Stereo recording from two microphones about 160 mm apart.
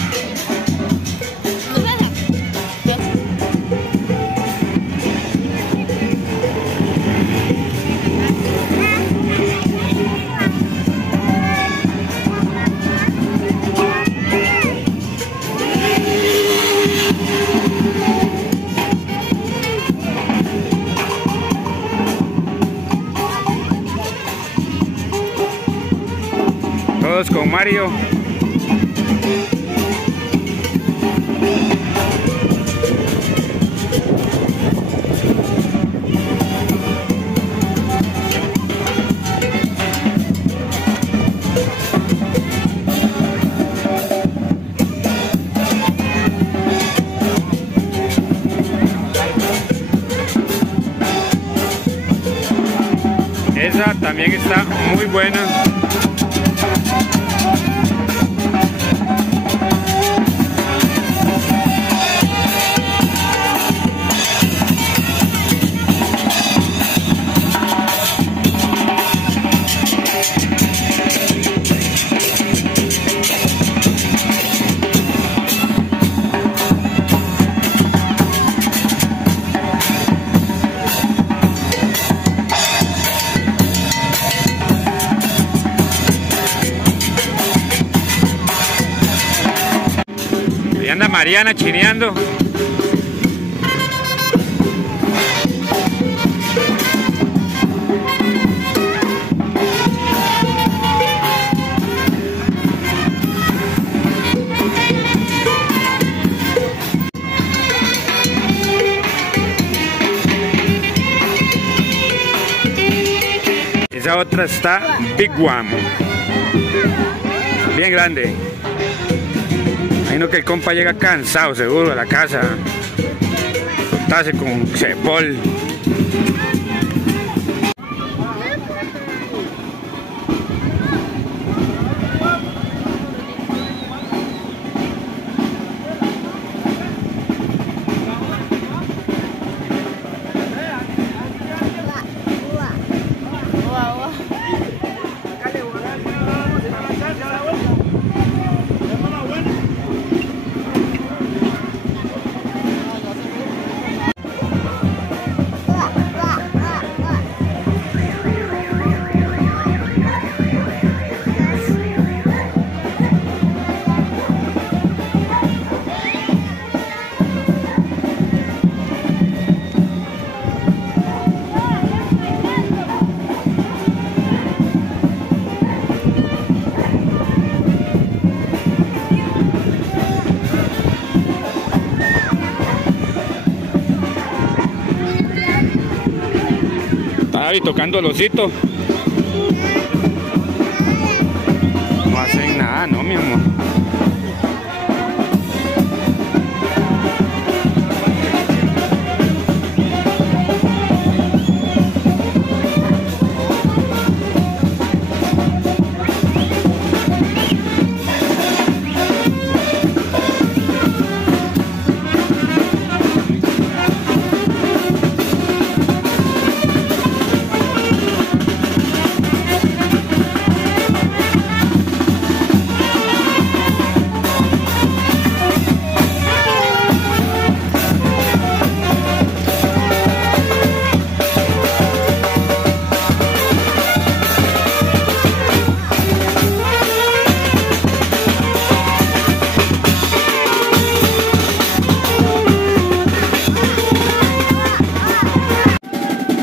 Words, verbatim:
Todos con Mario. Esa también está muy buena. Anda Mariana chineando. Esa otra está Big One, bien grande. Imagino que el compa llega cansado seguro a la casa, cortarse con cepol. Y tocando el osito. No hacen nada, no, mi amor.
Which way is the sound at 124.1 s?
15° left (ahead or behind).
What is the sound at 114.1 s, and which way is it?
Speech, 10° left (ahead or behind).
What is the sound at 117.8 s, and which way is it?
Speech, 20° left (ahead or behind).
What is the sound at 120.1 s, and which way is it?
Speech, 20° left (ahead or behind).